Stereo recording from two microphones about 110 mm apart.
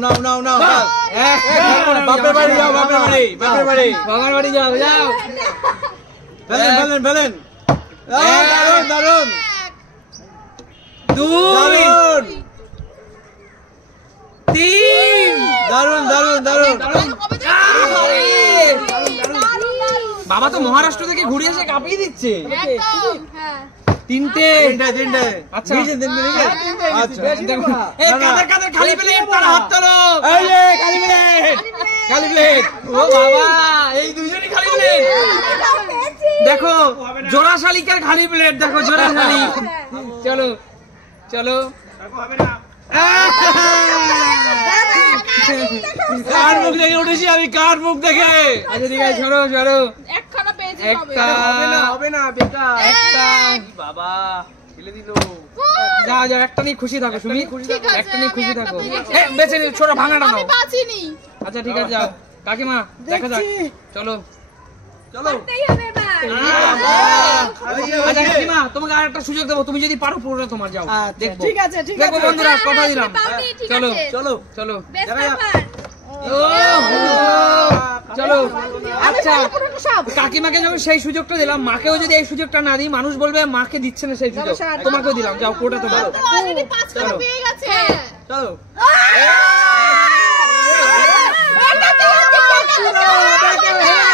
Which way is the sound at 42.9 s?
35° right (ahead or behind).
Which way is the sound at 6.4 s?
35° right (ahead or behind).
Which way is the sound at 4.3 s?
25° right (ahead or behind).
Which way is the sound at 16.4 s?
45° right (ahead or behind).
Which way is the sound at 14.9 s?
35° right (ahead or behind).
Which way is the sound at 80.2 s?
35° right (ahead or behind).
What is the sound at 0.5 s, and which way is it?
Speech, 35° right (ahead or behind).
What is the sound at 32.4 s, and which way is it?
Speech, 45° right (ahead or behind).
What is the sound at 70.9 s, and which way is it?
Speech, 35° right (ahead or behind).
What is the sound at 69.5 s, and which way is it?
A man's voice, 30° right (ahead or behind).